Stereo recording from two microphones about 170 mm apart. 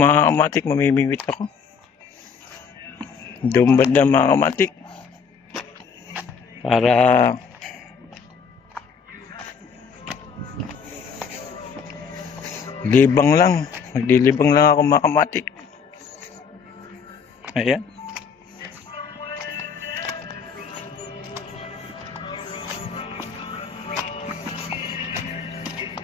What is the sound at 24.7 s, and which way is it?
Music, 35° left (ahead or behind).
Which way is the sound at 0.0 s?
10° left (ahead or behind).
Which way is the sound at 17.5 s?
Centre (ahead or behind).